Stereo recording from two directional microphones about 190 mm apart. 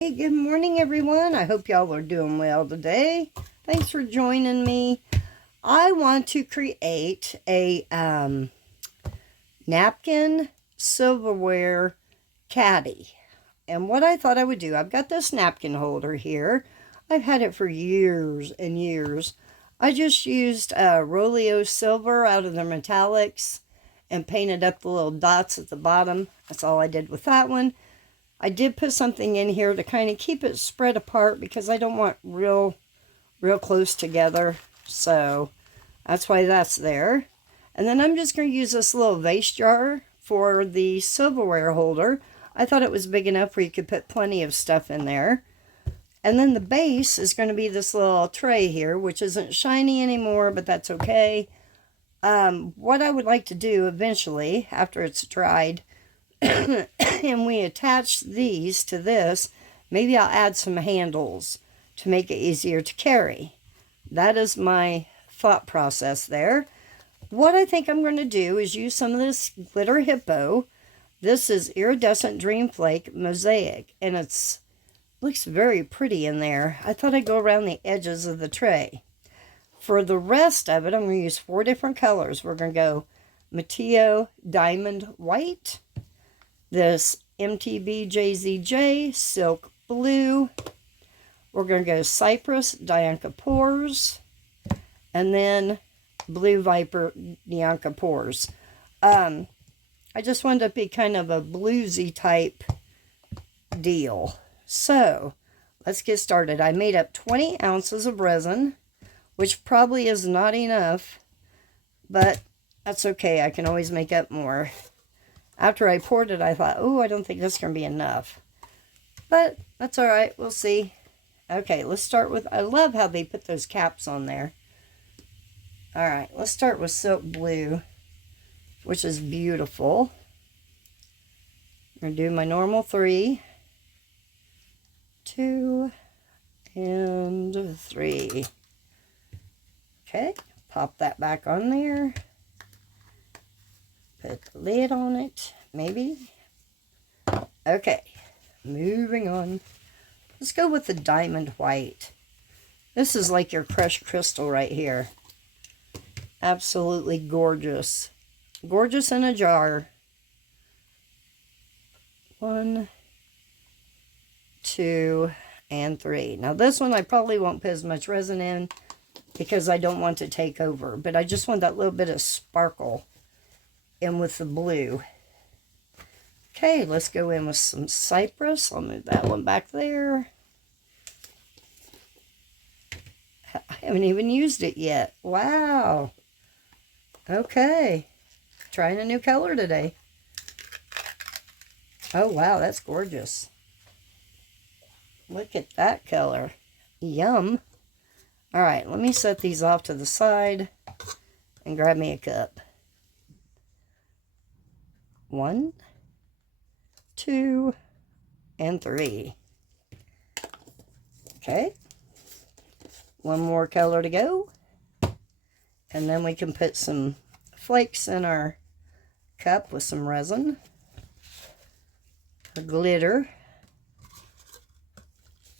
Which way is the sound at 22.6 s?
40° right (ahead or behind).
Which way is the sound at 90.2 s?
40° right (ahead or behind).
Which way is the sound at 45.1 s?
40° right (ahead or behind).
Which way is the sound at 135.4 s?
35° right (ahead or behind).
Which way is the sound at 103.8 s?
50° right (ahead or behind).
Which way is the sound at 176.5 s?
45° right (ahead or behind).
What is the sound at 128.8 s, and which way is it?
Speech, 45° right (ahead or behind).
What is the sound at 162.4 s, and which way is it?
Speech, 40° right (ahead or behind).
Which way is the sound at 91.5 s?
35° right (ahead or behind).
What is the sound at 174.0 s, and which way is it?
Speech, 45° right (ahead or behind).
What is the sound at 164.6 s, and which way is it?
Speech, 45° right (ahead or behind).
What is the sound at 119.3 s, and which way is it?
Speech, 45° right (ahead or behind).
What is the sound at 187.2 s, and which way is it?
Speech, 50° right (ahead or behind).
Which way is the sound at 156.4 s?
35° right (ahead or behind).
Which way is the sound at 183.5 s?
35° right (ahead or behind).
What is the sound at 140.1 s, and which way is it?
Speech, 40° right (ahead or behind).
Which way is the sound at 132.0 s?
40° right (ahead or behind).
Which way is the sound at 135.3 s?
40° right (ahead or behind).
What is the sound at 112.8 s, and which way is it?
Speech, 40° right (ahead or behind).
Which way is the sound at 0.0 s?
50° right (ahead or behind).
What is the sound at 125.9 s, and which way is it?
Speech, 45° right (ahead or behind).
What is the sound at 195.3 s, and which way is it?
Speech, 35° right (ahead or behind).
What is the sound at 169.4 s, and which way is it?
Speech, 35° right (ahead or behind).